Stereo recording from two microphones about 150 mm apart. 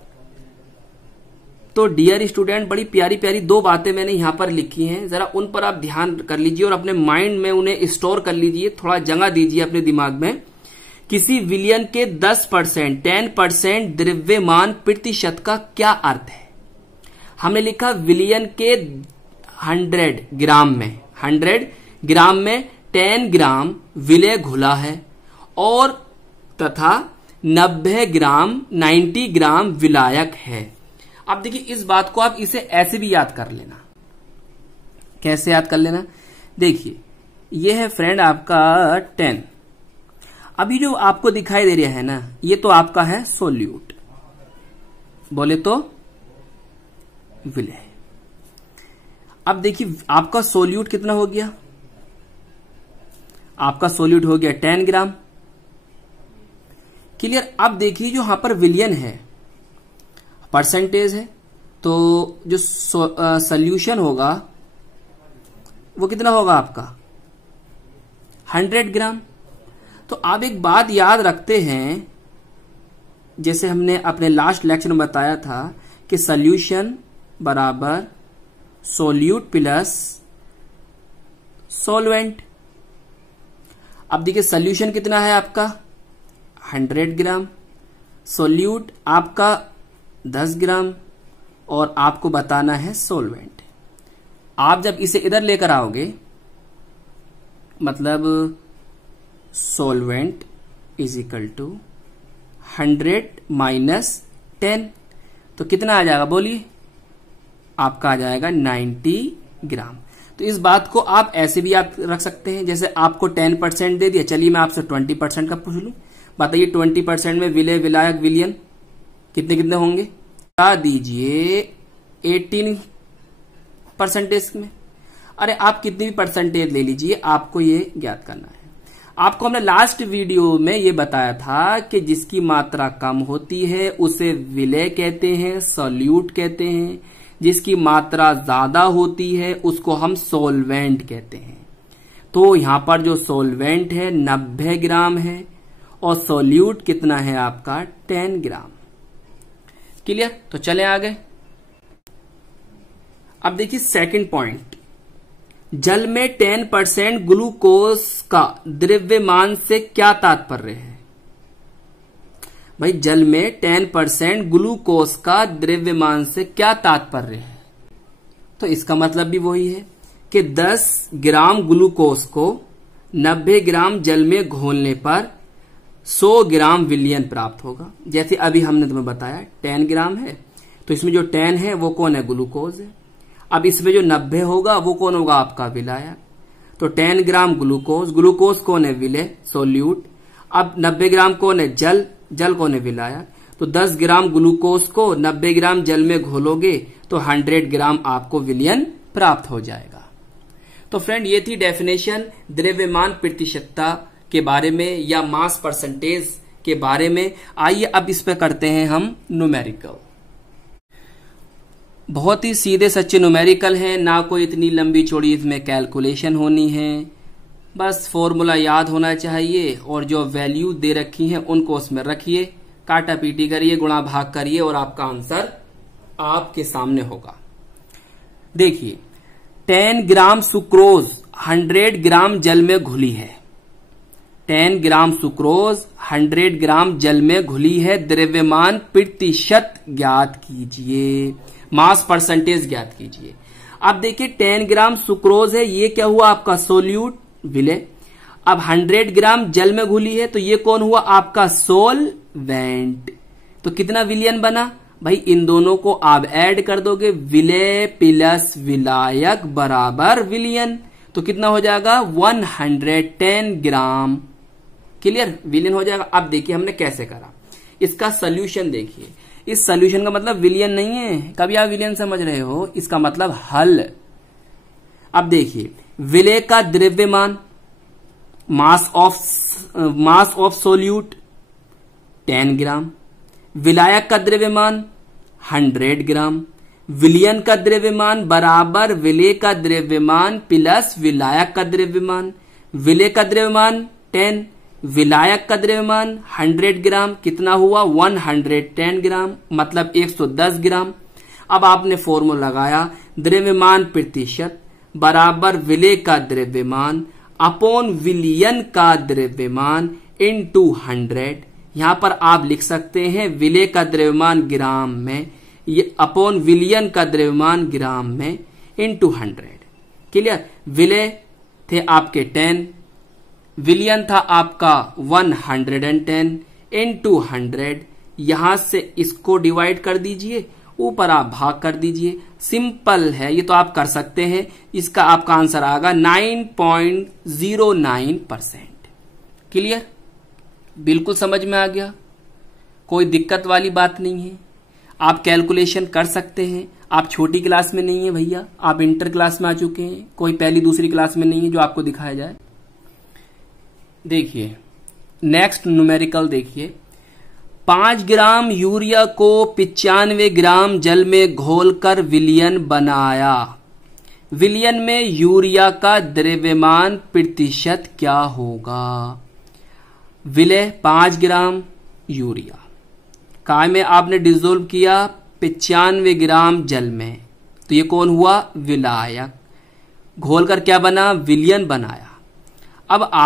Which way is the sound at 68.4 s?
20° left (ahead or behind).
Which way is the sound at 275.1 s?
20° left (ahead or behind).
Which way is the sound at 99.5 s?
15° left (ahead or behind).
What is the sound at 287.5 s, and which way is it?
A man's voice, 15° left (ahead or behind).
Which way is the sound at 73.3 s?
20° left (ahead or behind).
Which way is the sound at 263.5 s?
10° left (ahead or behind).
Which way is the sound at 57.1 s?
20° left (ahead or behind).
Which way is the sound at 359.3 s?
5° left (ahead or behind).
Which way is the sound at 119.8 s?
15° left (ahead or behind).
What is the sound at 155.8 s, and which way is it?
Speech, 15° left (ahead or behind).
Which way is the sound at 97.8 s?
15° left (ahead or behind).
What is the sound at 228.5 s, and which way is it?
Speech, 15° left (ahead or behind).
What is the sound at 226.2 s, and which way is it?
Speech, 25° right (ahead or behind).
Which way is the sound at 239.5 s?
15° left (ahead or behind).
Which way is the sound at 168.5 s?
20° left (ahead or behind).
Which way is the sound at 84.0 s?
20° left (ahead or behind).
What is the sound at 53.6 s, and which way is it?
Speech, 15° left (ahead or behind).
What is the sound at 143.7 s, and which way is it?
Speech, 15° left (ahead or behind).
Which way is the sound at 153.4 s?
15° left (ahead or behind).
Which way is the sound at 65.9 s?
20° left (ahead or behind).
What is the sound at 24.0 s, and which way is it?
A man's voice, 5° left (ahead or behind).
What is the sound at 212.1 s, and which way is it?
Speech, centre (ahead or behind).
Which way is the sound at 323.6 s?
10° left (ahead or behind).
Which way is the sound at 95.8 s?
15° left (ahead or behind).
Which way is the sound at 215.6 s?
5° left (ahead or behind).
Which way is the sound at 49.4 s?
20° left (ahead or behind).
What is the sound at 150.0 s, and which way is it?
Speech, 5° left (ahead or behind).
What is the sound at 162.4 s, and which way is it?
Speech, 15° left (ahead or behind).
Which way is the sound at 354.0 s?
10° left (ahead or behind).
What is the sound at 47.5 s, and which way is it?
A man's voice, 15° left (ahead or behind).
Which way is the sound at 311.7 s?
5° left (ahead or behind).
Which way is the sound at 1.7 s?
5° left (ahead or behind).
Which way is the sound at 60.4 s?
25° left (ahead or behind).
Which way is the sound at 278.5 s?
15° left (ahead or behind).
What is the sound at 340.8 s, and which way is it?
A woman's voice, 5° left (ahead or behind).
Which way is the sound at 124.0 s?
20° left (ahead or behind).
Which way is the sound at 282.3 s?
15° left (ahead or behind).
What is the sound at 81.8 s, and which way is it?
Speech, 15° left (ahead or behind).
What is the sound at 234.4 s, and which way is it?
Speech, 10° left (ahead or behind).